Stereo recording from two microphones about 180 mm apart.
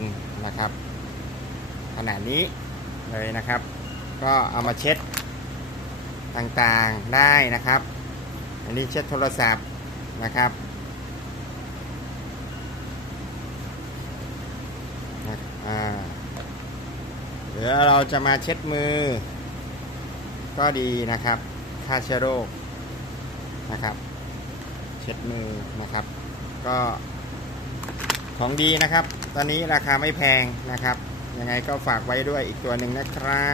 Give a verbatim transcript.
นะครับขนาดนี้เลยนะครับก็เอามาเช็ดต่างๆได้นะครับอันนี้เช็ดโทรศัพท์นะครับอ่าเดี๋ยวเราจะมาเช็ดมือก็ดีนะครับฆ่าเชื้อโรคนะครับเช็ดมือนะครับก็ของดีนะครับตอนนี้ราคาไม่แพงนะครับยังไงก็ฝากไว้ด้วยอีกตัวหนึ่งนะครับ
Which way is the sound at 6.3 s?
20° left (ahead or behind).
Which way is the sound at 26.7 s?
20° left (ahead or behind).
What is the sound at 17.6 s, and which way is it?
Speech, 25° left (ahead or behind).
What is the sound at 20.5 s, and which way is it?
Speech, 20° left (ahead or behind).